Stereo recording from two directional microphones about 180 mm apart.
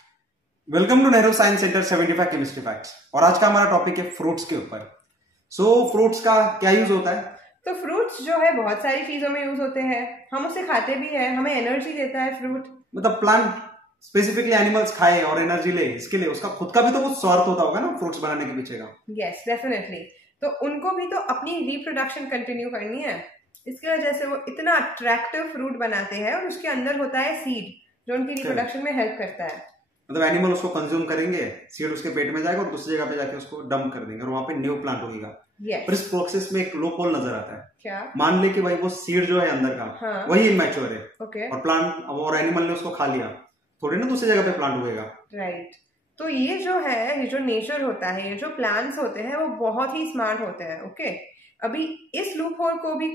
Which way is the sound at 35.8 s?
15° right (ahead or behind).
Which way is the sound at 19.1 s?
10° left (ahead or behind).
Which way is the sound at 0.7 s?
20° right (ahead or behind).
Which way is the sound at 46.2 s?
15° left (ahead or behind).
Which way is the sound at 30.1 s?
15° right (ahead or behind).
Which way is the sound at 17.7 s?
15° right (ahead or behind).